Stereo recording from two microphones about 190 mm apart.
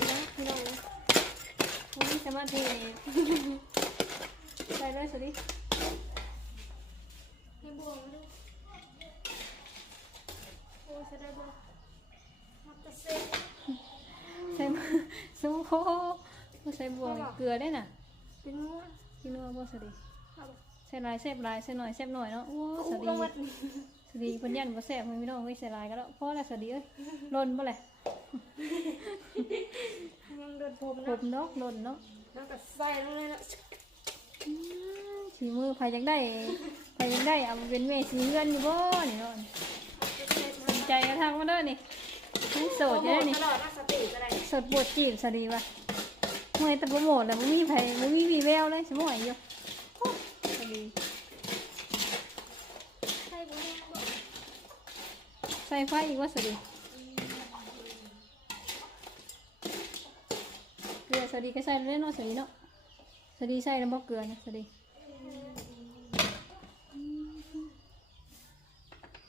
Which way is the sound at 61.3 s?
15° right (ahead or behind).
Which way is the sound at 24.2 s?
10° right (ahead or behind).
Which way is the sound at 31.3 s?
10° right (ahead or behind).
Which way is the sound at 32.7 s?
25° right (ahead or behind).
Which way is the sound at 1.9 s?
10° right (ahead or behind).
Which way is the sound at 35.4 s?
15° right (ahead or behind).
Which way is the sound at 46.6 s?
15° right (ahead or behind).